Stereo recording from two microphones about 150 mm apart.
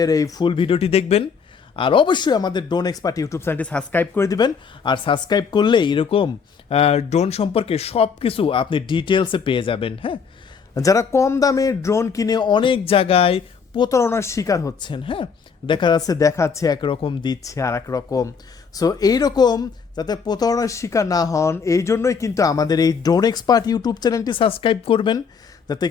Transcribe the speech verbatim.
এই ফুল ভিডিওটি দেখবেন আর অবশ্যই আমাদের ড্রোন এক্সপার্ট ইউটিউব চ্যানেলটি সাবস্ক্রাইব করে দিবেন। আর সাবস্ক্রাইব করলে এরকম ড্রোন সম্পর্কে সব কিছু আপনি ডিটেলসে পেয়ে যাবেন। হ্যাঁ, যারা কম দামে ড্রোন কিনে অনেক জায়গায় প্রতারণার শিকার হচ্ছেন, হ্যাঁ, দেখা যাচ্ছে দেখাচ্ছে একরকম দিচ্ছে আর এক রকম। সো এইরকম যাতে প্রতারণার শিকার না হন এই জন্যই কিন্তু আমাদের এই ড্রোন এক্সপার্ট ইউটিউব চ্যানেলটি সাবস্ক্রাইব করবেন, যাতে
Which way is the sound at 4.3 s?
30° left (ahead or behind).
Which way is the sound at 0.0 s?
25° left (ahead or behind).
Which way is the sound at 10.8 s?
20° left (ahead or behind).